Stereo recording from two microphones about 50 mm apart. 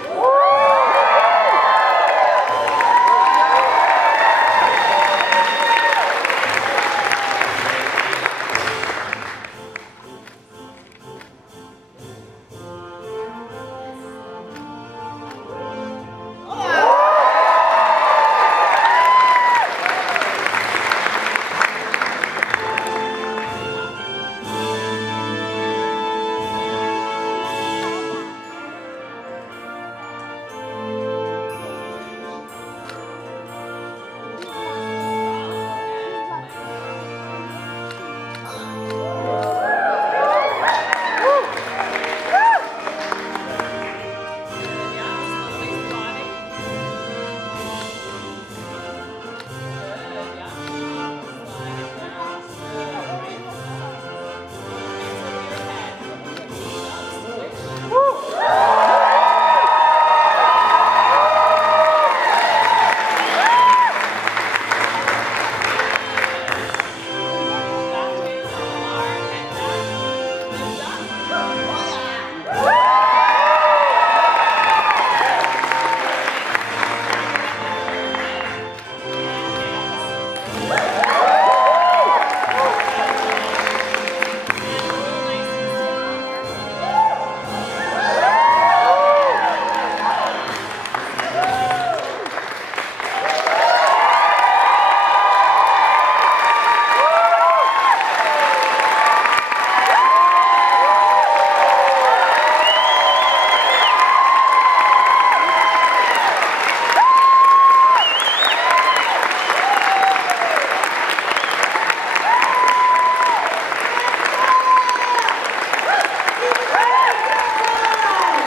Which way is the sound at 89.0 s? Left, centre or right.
Centre.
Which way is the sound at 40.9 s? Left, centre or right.
Right.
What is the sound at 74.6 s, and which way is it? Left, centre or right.
Applause, right.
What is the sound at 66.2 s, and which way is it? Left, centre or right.
Applause, right.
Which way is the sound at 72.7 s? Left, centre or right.
Left.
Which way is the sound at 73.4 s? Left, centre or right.
Right.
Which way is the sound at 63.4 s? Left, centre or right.
Left.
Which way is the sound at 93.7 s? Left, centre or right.
Right.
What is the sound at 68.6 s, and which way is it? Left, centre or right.
Music, centre.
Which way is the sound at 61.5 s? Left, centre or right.
Right.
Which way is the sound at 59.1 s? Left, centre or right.
Right.